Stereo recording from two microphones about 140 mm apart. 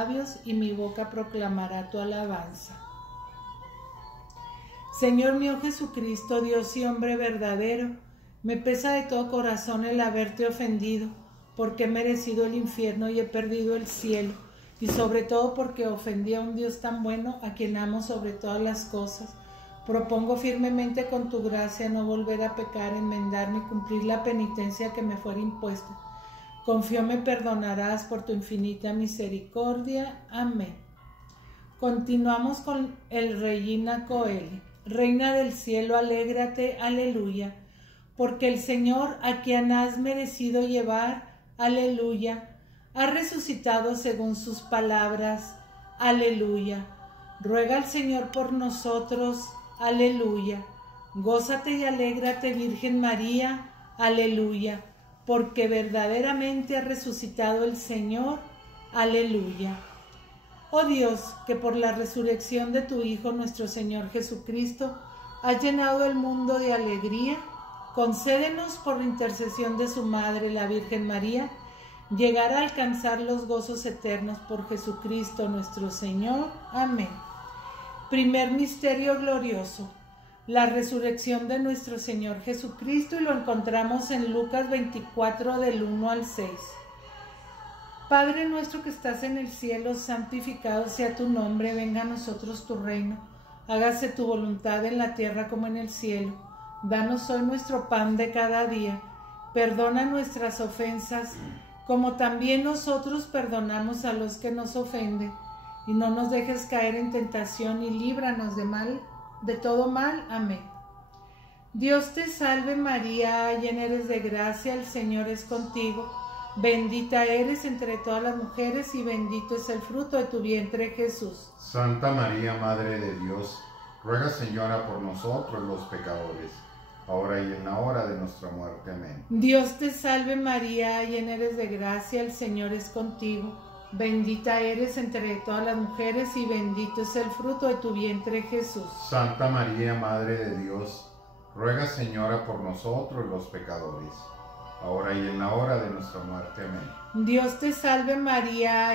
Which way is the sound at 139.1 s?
20° right (ahead or behind).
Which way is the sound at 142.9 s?
20° right (ahead or behind).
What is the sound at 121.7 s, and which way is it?
Speech, 15° right (ahead or behind).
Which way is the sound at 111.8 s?
40° left (ahead or behind).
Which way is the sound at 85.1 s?
40° left (ahead or behind).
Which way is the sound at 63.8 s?
50° left (ahead or behind).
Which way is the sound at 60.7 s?
50° left (ahead or behind).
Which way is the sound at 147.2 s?
40° left (ahead or behind).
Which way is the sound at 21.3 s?
55° left (ahead or behind).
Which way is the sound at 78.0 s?
45° left (ahead or behind).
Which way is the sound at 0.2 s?
45° left (ahead or behind).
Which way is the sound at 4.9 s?
45° left (ahead or behind).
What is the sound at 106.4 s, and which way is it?
A woman's voice, 40° left (ahead or behind).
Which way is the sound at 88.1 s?
35° left (ahead or behind).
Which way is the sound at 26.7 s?
50° left (ahead or behind).